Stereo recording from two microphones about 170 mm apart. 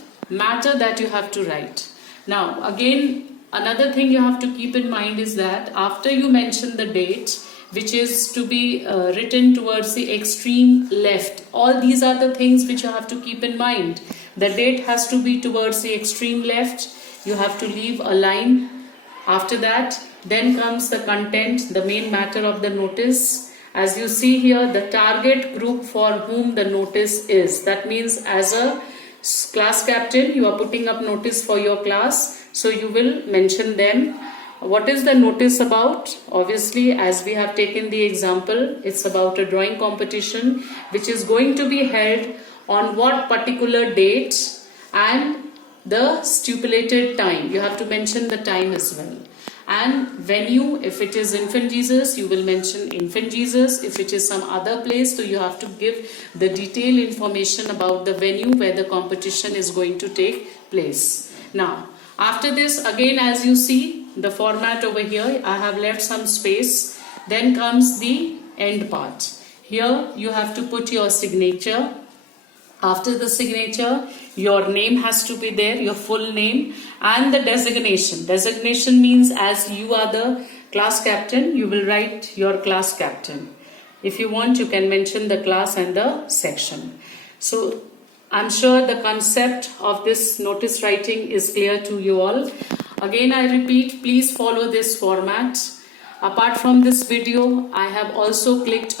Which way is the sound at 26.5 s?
90° left.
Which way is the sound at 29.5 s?
80° left.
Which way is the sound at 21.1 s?
75° left (ahead or behind).